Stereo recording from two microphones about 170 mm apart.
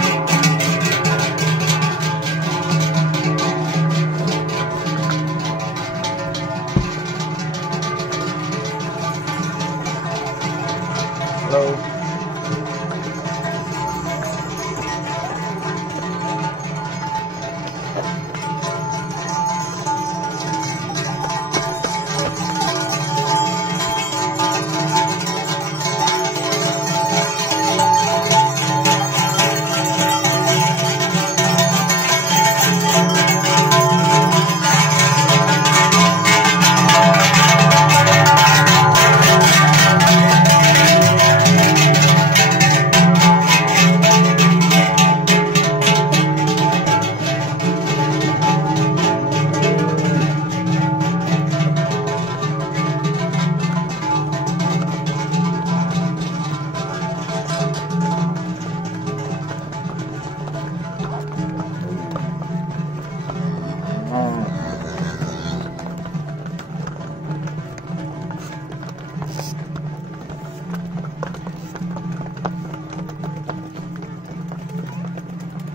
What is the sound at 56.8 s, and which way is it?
Music, 25° right (ahead or behind).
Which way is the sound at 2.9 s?
25° right (ahead or behind).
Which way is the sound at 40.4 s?
50° right (ahead or behind).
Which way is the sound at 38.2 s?
20° right (ahead or behind).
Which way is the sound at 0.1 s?
25° right (ahead or behind).